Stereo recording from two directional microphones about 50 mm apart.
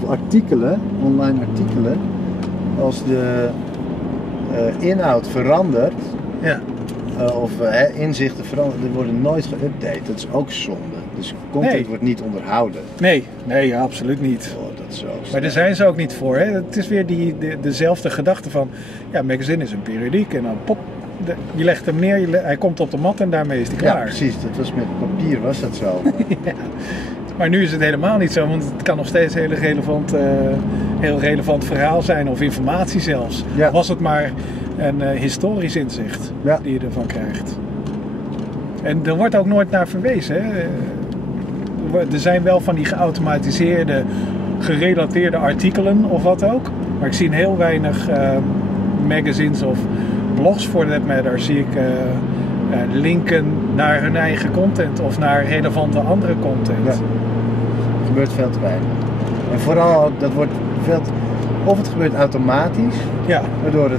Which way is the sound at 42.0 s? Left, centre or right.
Centre.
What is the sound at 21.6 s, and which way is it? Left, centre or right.
Speech, centre.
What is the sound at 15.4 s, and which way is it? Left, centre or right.
Speech, centre.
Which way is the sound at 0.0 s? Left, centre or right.
Centre.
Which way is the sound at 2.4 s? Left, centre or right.
Left.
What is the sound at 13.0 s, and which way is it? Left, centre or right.
Speech, centre.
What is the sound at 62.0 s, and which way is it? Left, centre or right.
Speech, centre.